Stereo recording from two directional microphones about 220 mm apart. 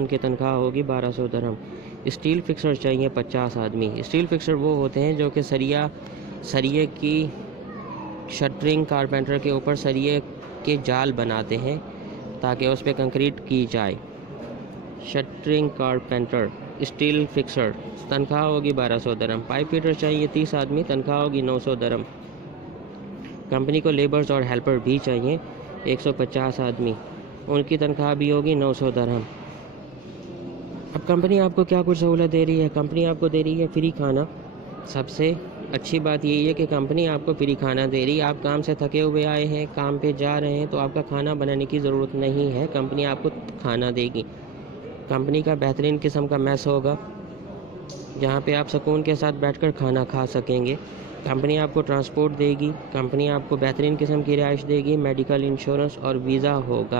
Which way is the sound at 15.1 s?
40° right (ahead or behind).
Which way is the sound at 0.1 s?
45° right (ahead or behind).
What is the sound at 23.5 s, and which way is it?
Speech, 45° right (ahead or behind).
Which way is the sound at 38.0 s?
45° right (ahead or behind).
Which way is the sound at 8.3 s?
45° right (ahead or behind).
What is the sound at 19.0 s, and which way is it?
Speech, 40° right (ahead or behind).